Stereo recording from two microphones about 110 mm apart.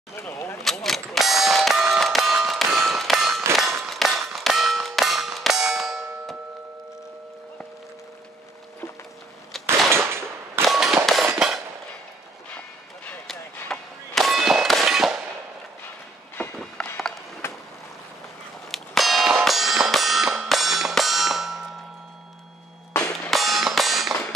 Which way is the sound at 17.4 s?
25° left (ahead or behind).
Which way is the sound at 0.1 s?
25° left (ahead or behind).